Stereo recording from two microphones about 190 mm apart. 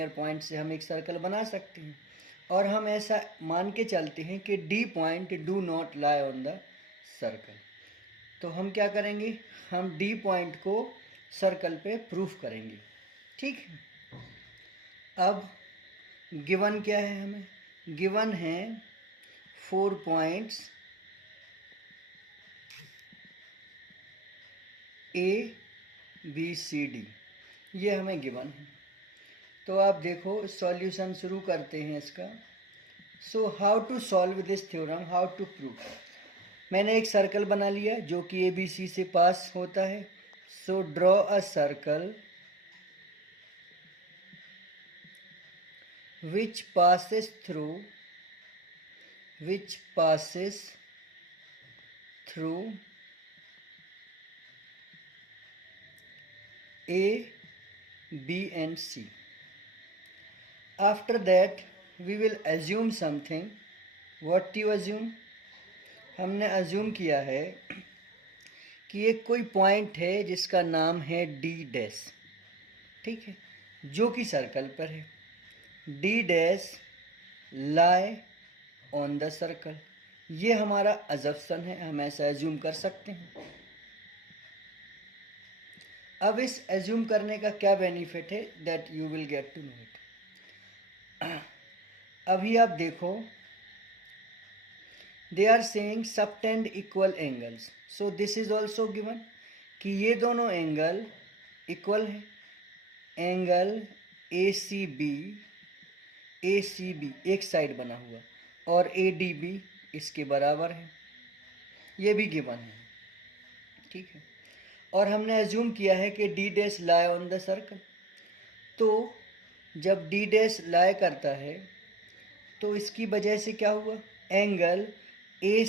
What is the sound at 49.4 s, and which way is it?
Speech, 40° right (ahead or behind).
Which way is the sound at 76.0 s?
40° right (ahead or behind).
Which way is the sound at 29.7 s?
45° right (ahead or behind).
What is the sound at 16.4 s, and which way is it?
A woman's voice, 50° right (ahead or behind).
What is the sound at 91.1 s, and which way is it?
Throat clearing, 40° right (ahead or behind).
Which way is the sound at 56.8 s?
35° right (ahead or behind).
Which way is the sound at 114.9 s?
40° right (ahead or behind).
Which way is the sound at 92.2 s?
40° right (ahead or behind).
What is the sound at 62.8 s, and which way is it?
Speech, 40° right (ahead or behind).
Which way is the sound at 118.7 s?
40° right (ahead or behind).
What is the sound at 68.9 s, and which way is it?
Speech, 45° right (ahead or behind).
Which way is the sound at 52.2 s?
45° right (ahead or behind).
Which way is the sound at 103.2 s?
40° right (ahead or behind).